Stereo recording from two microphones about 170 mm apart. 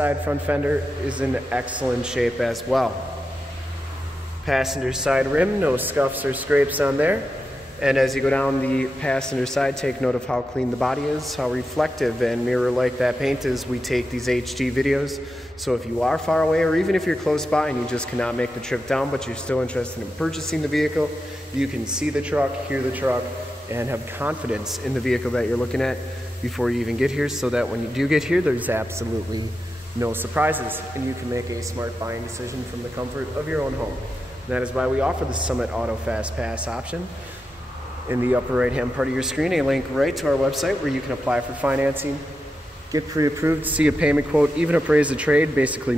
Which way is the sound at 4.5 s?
Centre (ahead or behind).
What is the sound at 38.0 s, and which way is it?
Speech, 10° right (ahead or behind).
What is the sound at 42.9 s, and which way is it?
Speech, 20° right (ahead or behind).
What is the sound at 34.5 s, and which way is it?
Speech, 5° right (ahead or behind).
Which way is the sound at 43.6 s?
10° right (ahead or behind).